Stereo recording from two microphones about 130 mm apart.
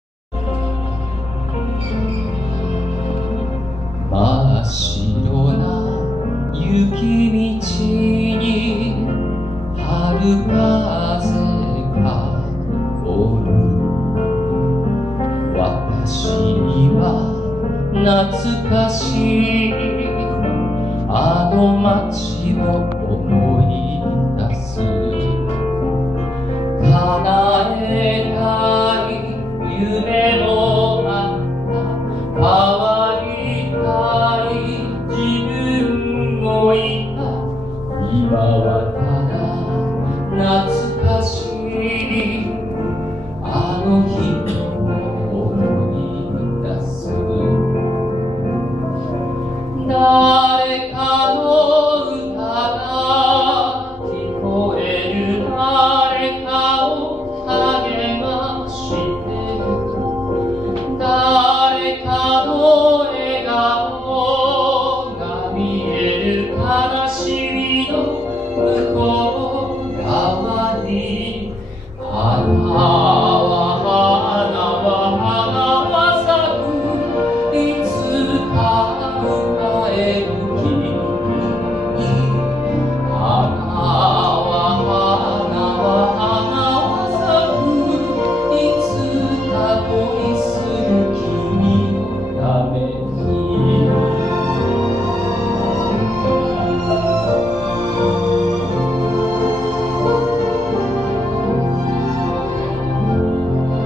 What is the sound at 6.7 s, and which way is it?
Music, 55° left (ahead or behind).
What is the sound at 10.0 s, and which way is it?
Music, 60° left (ahead or behind).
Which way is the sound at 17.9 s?
60° left (ahead or behind).